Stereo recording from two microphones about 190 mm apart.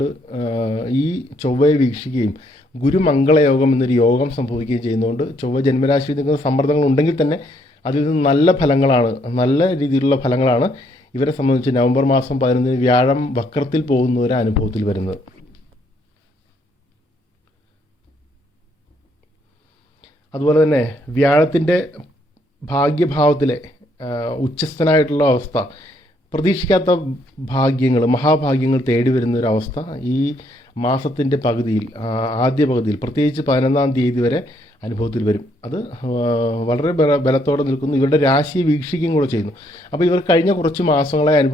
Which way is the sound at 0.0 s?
30° left (ahead or behind).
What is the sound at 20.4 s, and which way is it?
A man's voice, 10° left (ahead or behind).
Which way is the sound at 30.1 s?
10° left (ahead or behind).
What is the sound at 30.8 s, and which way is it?
Speech, 25° left (ahead or behind).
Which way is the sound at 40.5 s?
30° left (ahead or behind).